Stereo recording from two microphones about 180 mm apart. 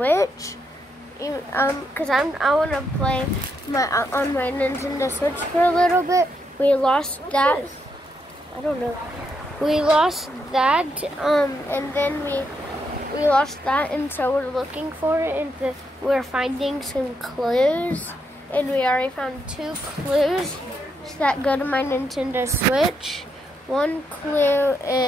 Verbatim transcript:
Switch, um, cause I'm I want to play my on my Nintendo Switch for a little bit. We lost that. I don't know. We lost that, um, and then we we lost that, and so we're looking for it, and the, we're finding some clues, and we already found two clues that go to my Nintendo Switch. One clue is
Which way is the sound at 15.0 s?
15° right (ahead or behind).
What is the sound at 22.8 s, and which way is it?
Speech, centre (ahead or behind).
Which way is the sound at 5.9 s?
15° right (ahead or behind).